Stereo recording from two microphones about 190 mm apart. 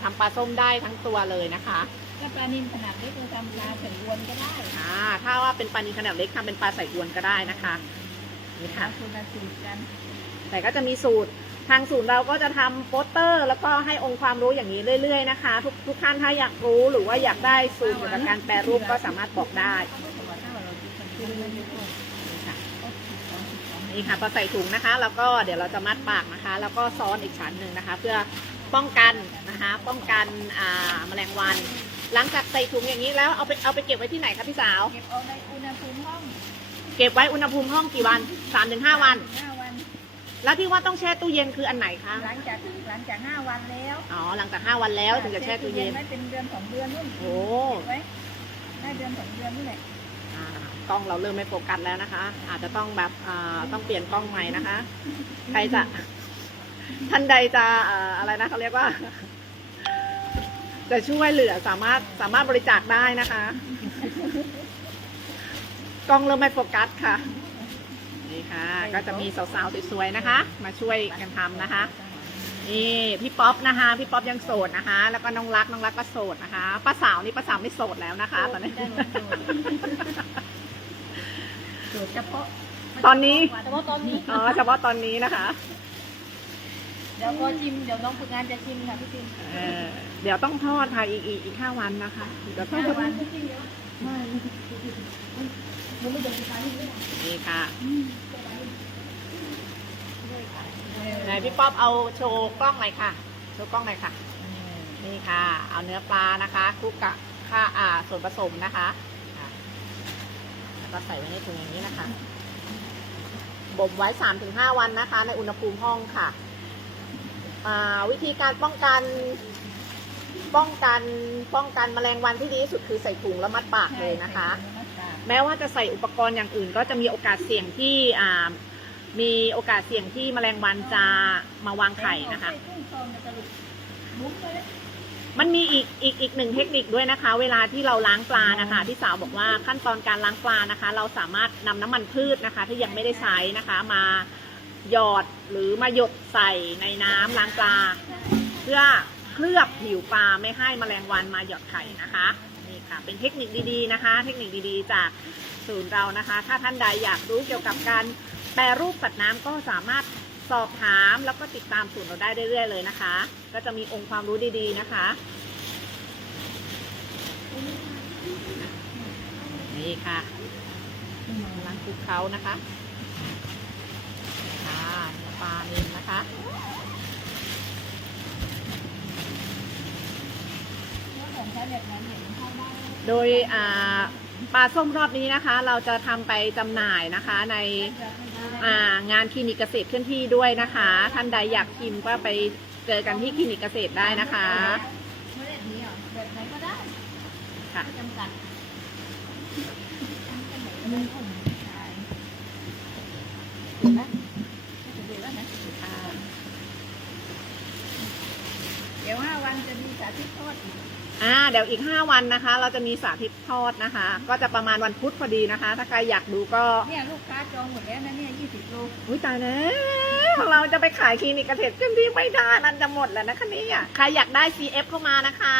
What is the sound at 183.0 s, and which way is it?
A woman's voice, 5° right (ahead or behind).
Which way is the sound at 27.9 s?
Centre (ahead or behind).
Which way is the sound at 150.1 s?
10° left (ahead or behind).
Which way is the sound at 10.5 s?
15° left (ahead or behind).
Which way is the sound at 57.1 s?
Centre (ahead or behind).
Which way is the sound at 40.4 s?
5° right (ahead or behind).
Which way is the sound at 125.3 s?
10° right (ahead or behind).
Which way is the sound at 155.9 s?
10° left (ahead or behind).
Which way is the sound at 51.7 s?
5° right (ahead or behind).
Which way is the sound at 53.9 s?
5° right (ahead or behind).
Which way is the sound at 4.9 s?
10° right (ahead or behind).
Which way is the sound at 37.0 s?
5° right (ahead or behind).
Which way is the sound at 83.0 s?
5° left (ahead or behind).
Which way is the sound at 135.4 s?
10° left (ahead or behind).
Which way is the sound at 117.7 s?
15° right (ahead or behind).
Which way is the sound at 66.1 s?
Centre (ahead or behind).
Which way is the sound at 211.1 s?
5° left (ahead or behind).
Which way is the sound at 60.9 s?
Centre (ahead or behind).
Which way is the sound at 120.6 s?
15° right (ahead or behind).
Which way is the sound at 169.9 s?
5° right (ahead or behind).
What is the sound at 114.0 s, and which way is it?
A woman's voice, 20° right (ahead or behind).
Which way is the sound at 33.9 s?
5° left (ahead or behind).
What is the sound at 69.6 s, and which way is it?
Speech, centre (ahead or behind).